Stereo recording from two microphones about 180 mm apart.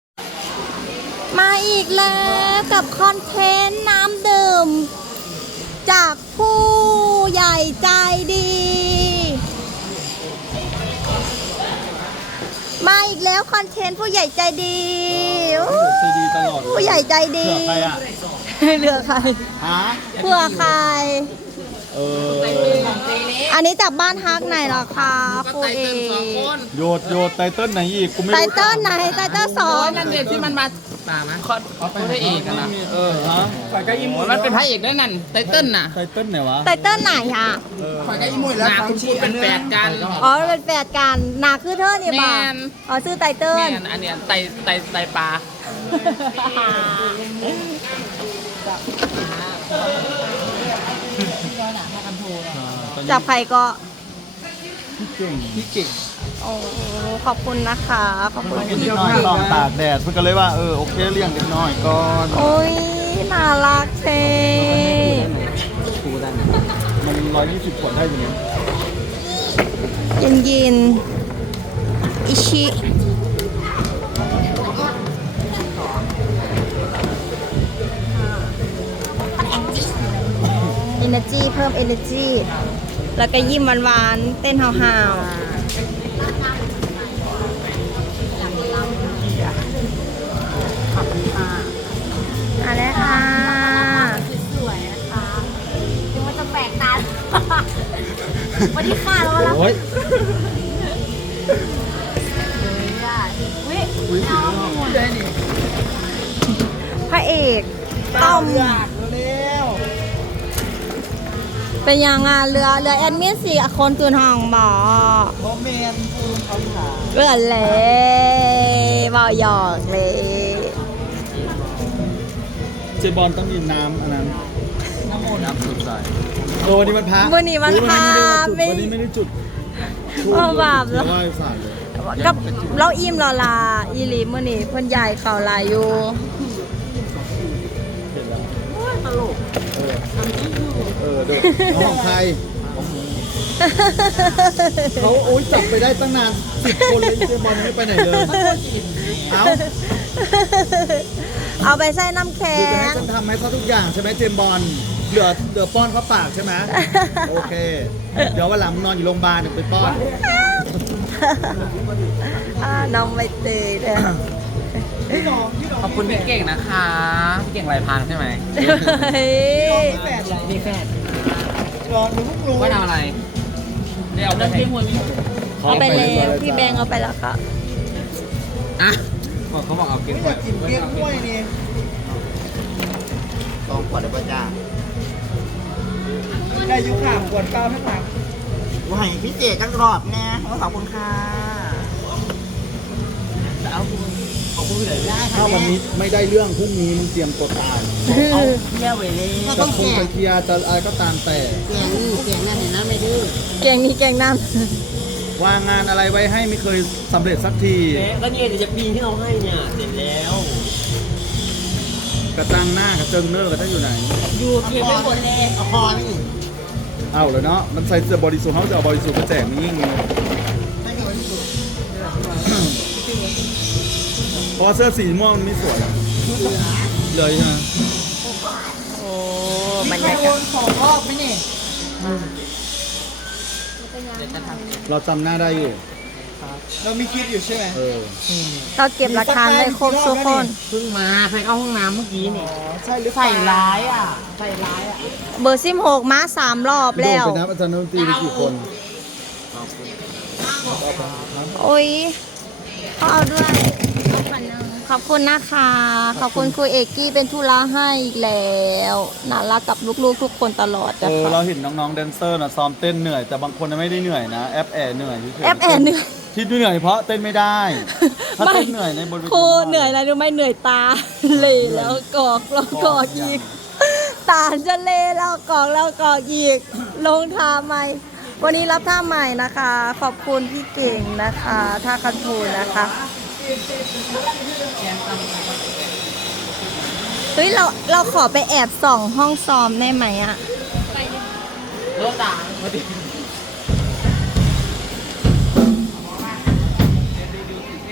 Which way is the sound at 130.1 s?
10° right (ahead or behind).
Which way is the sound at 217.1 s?
60° right (ahead or behind).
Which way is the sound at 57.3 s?
10° right (ahead or behind).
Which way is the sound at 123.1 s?
65° right (ahead or behind).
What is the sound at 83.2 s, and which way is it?
Speech, 35° right (ahead or behind).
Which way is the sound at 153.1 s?
65° right (ahead or behind).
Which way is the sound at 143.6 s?
15° right (ahead or behind).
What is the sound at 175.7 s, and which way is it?
Speech, 35° right (ahead or behind).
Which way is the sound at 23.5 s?
15° right (ahead or behind).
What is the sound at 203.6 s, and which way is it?
Speech, 25° right (ahead or behind).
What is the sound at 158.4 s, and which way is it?
Speech, 70° right (ahead or behind).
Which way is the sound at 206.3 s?
70° right (ahead or behind).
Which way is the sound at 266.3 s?
Centre (ahead or behind).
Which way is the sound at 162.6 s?
15° right (ahead or behind).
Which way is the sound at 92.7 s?
10° right (ahead or behind).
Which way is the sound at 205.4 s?
75° right (ahead or behind).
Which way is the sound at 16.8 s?
20° right (ahead or behind).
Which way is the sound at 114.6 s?
45° right (ahead or behind).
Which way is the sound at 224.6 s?
70° right (ahead or behind).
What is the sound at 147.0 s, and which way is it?
Speech, 15° right (ahead or behind).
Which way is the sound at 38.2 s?
20° right (ahead or behind).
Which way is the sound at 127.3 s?
15° right (ahead or behind).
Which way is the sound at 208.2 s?
35° left (ahead or behind).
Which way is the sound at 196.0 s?
60° right (ahead or behind).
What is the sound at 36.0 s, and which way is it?
Speech, 65° right (ahead or behind).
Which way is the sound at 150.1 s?
15° right (ahead or behind).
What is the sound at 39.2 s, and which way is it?
Speech, 75° left (ahead or behind).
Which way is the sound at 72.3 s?
55° right (ahead or behind).